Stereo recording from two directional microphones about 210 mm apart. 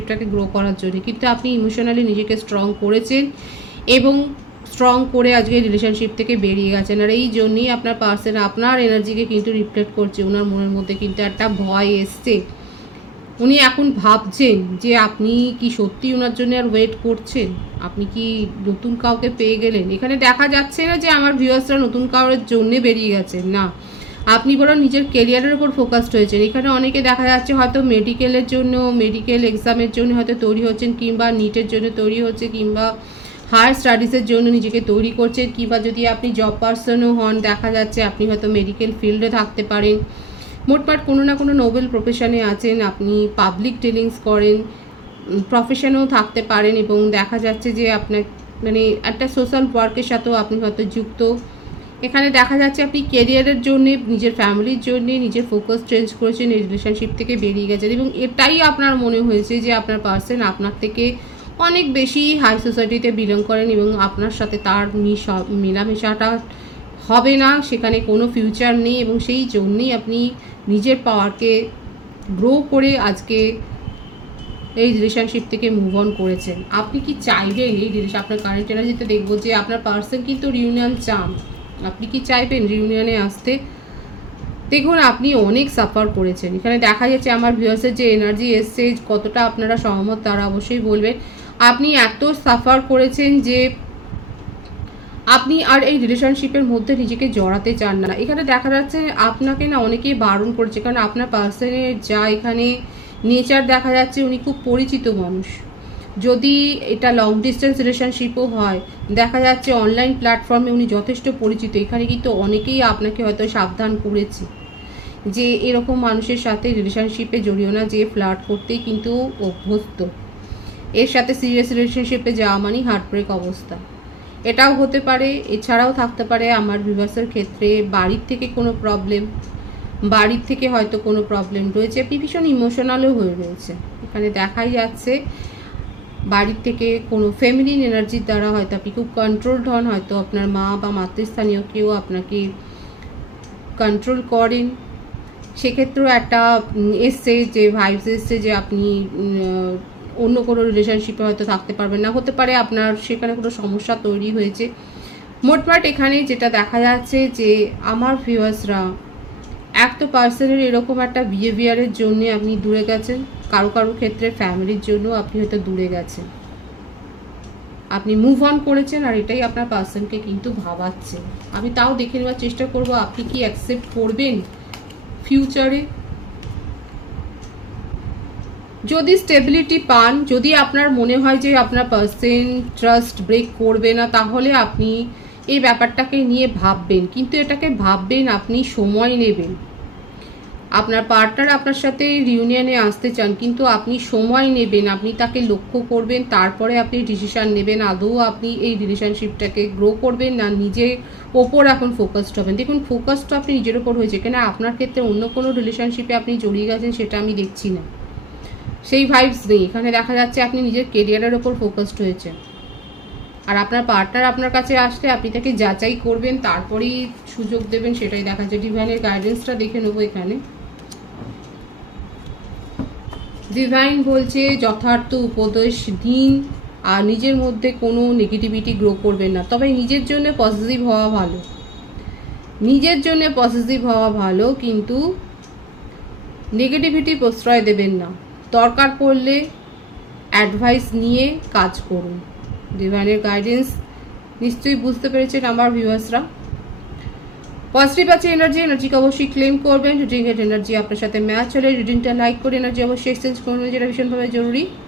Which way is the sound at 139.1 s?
50° right (ahead or behind).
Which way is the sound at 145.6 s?
50° right (ahead or behind).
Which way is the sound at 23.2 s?
55° right (ahead or behind).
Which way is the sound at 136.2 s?
50° right (ahead or behind).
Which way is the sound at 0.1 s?
55° right (ahead or behind).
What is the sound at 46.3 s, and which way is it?
A woman's voice, 55° right (ahead or behind).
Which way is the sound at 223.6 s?
55° right (ahead or behind).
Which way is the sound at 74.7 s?
55° right (ahead or behind).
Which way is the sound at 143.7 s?
50° right (ahead or behind).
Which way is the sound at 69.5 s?
55° right (ahead or behind).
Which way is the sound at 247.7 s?
50° right (ahead or behind).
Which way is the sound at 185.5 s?
50° right (ahead or behind).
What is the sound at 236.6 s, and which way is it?
A woman's voice, 50° right (ahead or behind).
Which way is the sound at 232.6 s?
50° right (ahead or behind).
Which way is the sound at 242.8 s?
50° right (ahead or behind).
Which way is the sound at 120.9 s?
55° right (ahead or behind).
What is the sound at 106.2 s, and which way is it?
A woman's voice, 50° right (ahead or behind).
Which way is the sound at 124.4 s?
50° right (ahead or behind).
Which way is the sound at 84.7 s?
50° right (ahead or behind).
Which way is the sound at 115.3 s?
50° right (ahead or behind).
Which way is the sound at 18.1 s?
55° right (ahead or behind).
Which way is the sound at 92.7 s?
50° right (ahead or behind).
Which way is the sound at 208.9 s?
50° right (ahead or behind).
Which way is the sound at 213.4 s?
50° right (ahead or behind).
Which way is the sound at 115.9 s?
50° right (ahead or behind).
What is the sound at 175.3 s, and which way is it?
A woman's voice, 55° right (ahead or behind).